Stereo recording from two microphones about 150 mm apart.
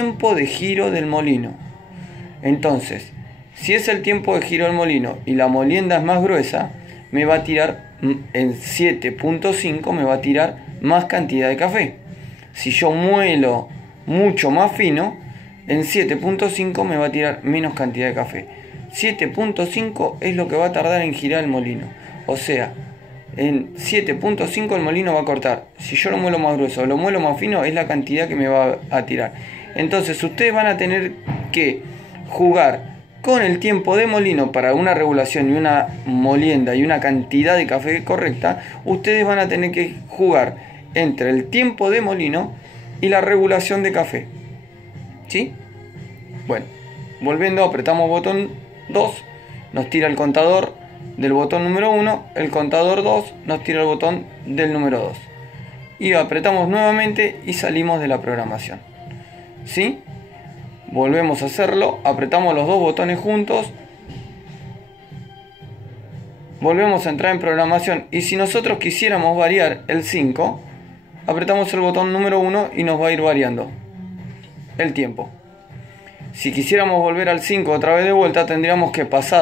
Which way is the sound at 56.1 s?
20° right (ahead or behind).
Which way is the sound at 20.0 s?
20° right (ahead or behind).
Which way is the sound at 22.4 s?
20° right (ahead or behind).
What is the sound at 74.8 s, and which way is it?
Speech, 20° right (ahead or behind).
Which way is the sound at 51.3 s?
20° right (ahead or behind).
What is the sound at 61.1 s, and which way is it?
Speech, 15° right (ahead or behind).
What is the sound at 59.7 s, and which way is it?
Speech, 20° right (ahead or behind).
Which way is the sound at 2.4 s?
15° right (ahead or behind).